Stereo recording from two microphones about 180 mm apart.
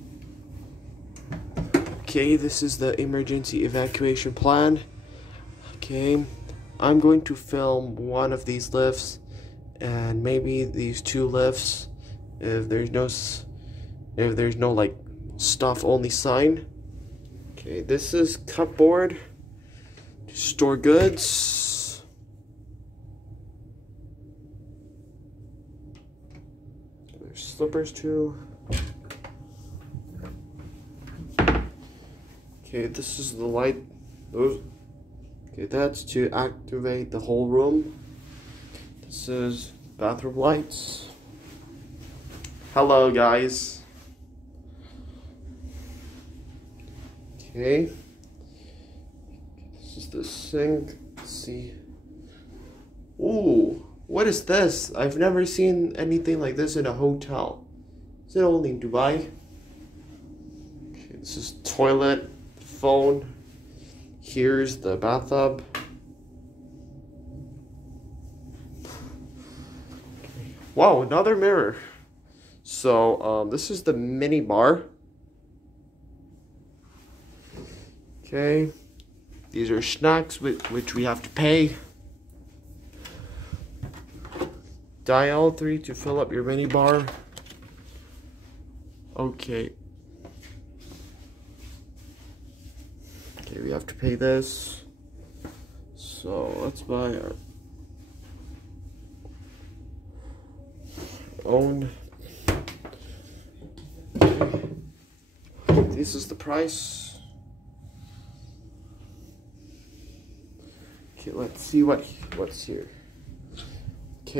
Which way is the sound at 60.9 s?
Centre (ahead or behind).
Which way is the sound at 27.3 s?
10° right (ahead or behind).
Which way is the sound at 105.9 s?
5° right (ahead or behind).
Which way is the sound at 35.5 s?
10° right (ahead or behind).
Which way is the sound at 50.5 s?
5° right (ahead or behind).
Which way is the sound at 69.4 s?
20° right (ahead or behind).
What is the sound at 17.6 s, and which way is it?
Speech, 5° right (ahead or behind).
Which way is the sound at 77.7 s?
15° right (ahead or behind).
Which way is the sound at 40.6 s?
30° right (ahead or behind).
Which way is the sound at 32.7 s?
10° right (ahead or behind).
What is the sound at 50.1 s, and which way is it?
Speech, 10° left (ahead or behind).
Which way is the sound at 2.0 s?
10° left (ahead or behind).